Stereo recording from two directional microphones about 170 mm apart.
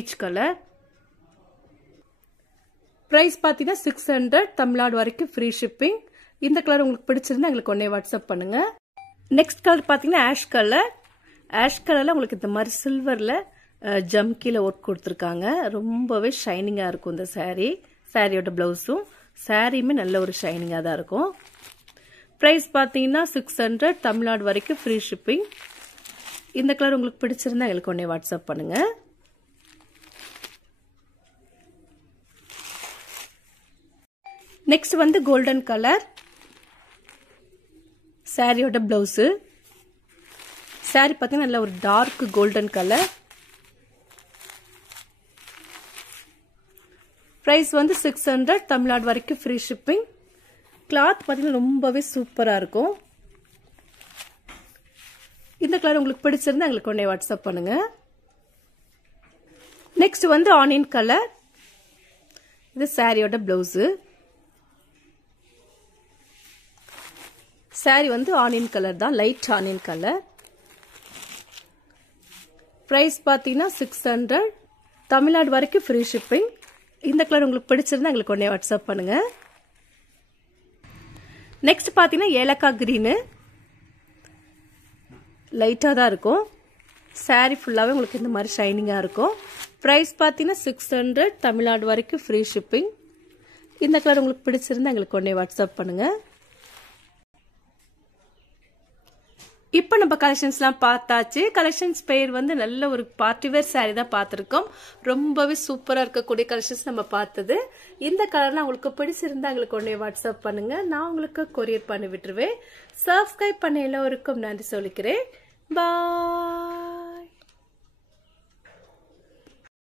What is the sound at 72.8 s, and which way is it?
Speech, 20° left (ahead or behind).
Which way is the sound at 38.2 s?
15° left (ahead or behind).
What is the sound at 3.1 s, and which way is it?
A woman's voice, 20° left (ahead or behind).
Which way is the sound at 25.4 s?
Centre (ahead or behind).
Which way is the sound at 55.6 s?
15° left (ahead or behind).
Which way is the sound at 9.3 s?
10° left (ahead or behind).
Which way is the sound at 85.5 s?
15° left (ahead or behind).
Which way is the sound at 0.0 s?
5° left (ahead or behind).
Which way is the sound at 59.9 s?
15° left (ahead or behind).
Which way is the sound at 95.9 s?
25° left (ahead or behind).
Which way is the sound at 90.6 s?
35° left (ahead or behind).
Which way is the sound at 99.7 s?
15° left (ahead or behind).